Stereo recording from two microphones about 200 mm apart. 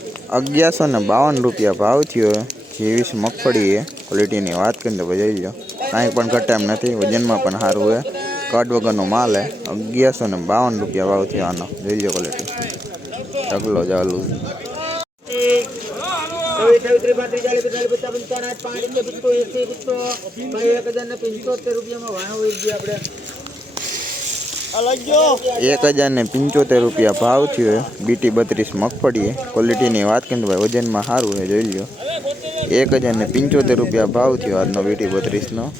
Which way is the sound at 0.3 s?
10° right (ahead or behind).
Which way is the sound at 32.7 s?
5° right (ahead or behind).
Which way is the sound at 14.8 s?
30° right (ahead or behind).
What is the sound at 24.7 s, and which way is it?
Speech, 35° left (ahead or behind).